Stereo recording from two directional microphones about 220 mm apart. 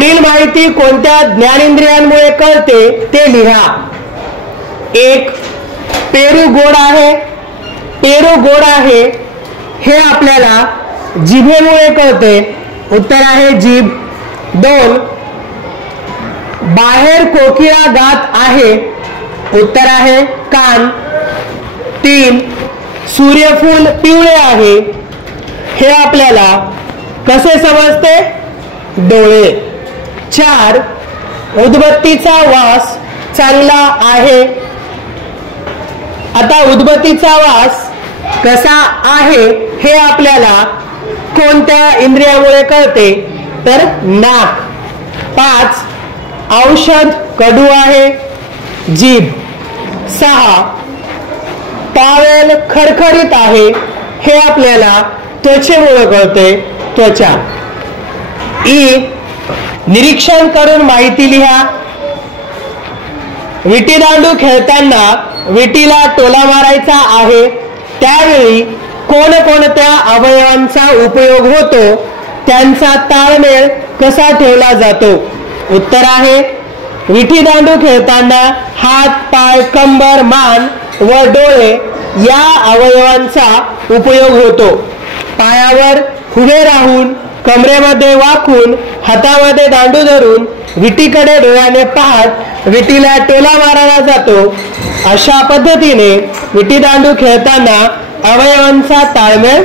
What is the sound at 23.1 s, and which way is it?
A man's voice, 35° right (ahead or behind).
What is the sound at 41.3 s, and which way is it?
A woman's voice, 45° right (ahead or behind).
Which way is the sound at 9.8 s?
50° right (ahead or behind).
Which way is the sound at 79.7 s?
30° right (ahead or behind).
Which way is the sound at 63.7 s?
30° right (ahead or behind).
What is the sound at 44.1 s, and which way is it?
A woman's voice, 35° right (ahead or behind).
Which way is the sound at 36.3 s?
30° right (ahead or behind).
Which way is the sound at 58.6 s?
40° right (ahead or behind).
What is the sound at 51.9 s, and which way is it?
A woman's voice, 35° right (ahead or behind).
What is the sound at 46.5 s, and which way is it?
A woman's voice, 30° right (ahead or behind).